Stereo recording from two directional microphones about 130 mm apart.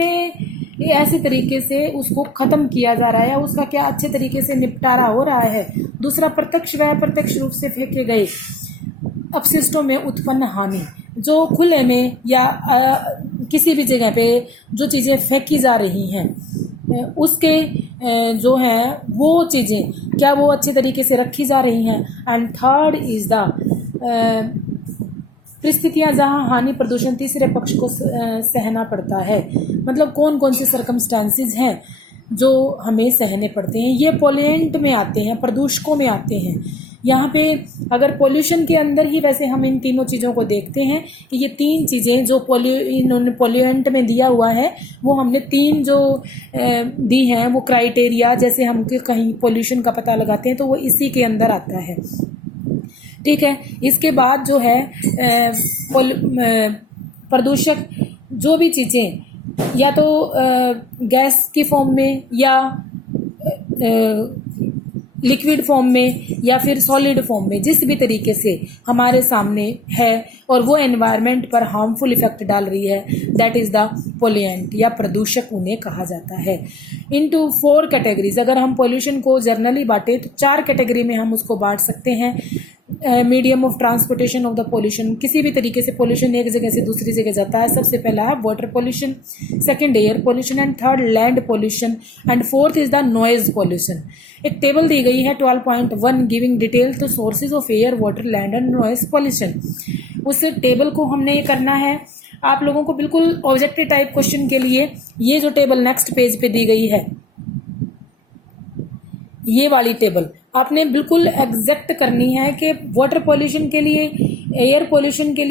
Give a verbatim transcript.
ये ऐसे तरीके से उसको ख़त्म किया जा रहा है, उसका क्या अच्छे तरीके से निपटारा हो रहा है। दूसरा, प्रत्यक्ष व अप्रत्यक्ष रूप से फेंके गए अपशिष्टों में उत्पन्न हानि, जो खुले में या आ, किसी भी जगह पे जो चीज़ें फेंकी जा रही हैं उसके जो है वो चीज़ें क्या वो अच्छे तरीके से रखी जा रही हैं। एंड थर्ड इज़ द परिस्थितियाँ जहाँ हानि प्रदूषण तीसरे पक्ष को सहना पड़ता है, मतलब कौन कौन से सर्कमस्टेंसेस हैं जो हमें सहने पड़ते हैं। ये पोल्यूएंट में आते हैं, प्रदूषकों में आते हैं। यहाँ पे अगर पोल्यूशन के अंदर ही वैसे हम इन तीनों चीज़ों को देखते हैं कि ये तीन चीज़ें जो पोल्यू इन्होंने पोल्यूएंट में दिया हुआ है वो हमने तीन जो दी हैं वो क्राइटेरिया, जैसे हम कहीं पोल्यूशन का पता लगाते हैं तो वो इसी के अंदर आता है, ठीक है। इसके बाद जो है प्रदूषक जो भी चीज़ें या तो गैस की फॉर्म में या लिक्विड फॉर्म में या फिर सॉलिड फॉर्म में जिस भी तरीके से हमारे सामने है और वो एनवायरनमेंट पर हार्मफुल इफेक्ट डाल रही है, दैट इज़ द पोल्यूएंट या प्रदूषक उन्हें कहा जाता है। इनटू फोर कैटेगरीज अगर हम पोल्यूशन को जर्नली बांटे तो चार कैटेगरी में हम उसको बांट सकते हैं। Medium of transportation of the pollution, किसी भी तरीके से पोल्यूशन एक जगह से दूसरी जगह जाता है। सबसे पहला है water pollution, second air pollution and third land pollution and fourth is the noise pollution. एक टेबल दी गई है twelve point one giving detail two sources of air water land and noise pollution. उस टेबल को हमने ये करना है आप लोगों को बिल्कुल ऑब्जेक्टिव टाइप क्वेश्चन के लिए। ये जो टेबल नेक्स्ट पेज पे दी गई है ये वाली टेबल आपने बिल्कुल एग्जैक्ट करनी है कि वाटर पोल्यूशन के लिए, एयर पोल्यूशन के लिए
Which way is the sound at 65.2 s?
30° left (ahead or behind).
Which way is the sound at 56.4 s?
45° left (ahead or behind).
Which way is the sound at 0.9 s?
35° right (ahead or behind).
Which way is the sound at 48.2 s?
35° left (ahead or behind).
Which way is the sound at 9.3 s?
35° left (ahead or behind).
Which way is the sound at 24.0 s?
40° left (ahead or behind).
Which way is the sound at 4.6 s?
40° left (ahead or behind).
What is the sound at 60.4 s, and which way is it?
A woman's voice, 35° left (ahead or behind).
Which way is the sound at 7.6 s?
35° left (ahead or behind).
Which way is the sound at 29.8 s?
35° left (ahead or behind).